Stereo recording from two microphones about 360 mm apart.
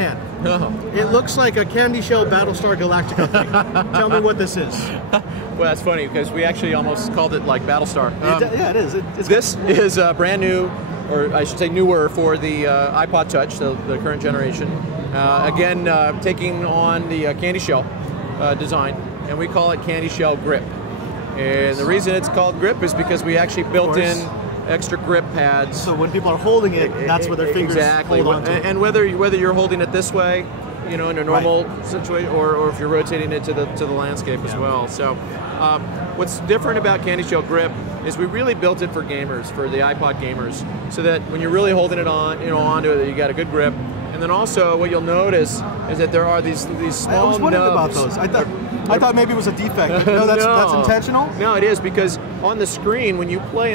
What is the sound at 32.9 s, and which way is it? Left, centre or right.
Speech, right.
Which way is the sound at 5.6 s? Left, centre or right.
Right.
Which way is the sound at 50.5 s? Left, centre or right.
Left.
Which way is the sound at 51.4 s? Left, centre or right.
Right.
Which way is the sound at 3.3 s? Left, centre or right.
Right.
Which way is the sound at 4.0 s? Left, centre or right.
Left.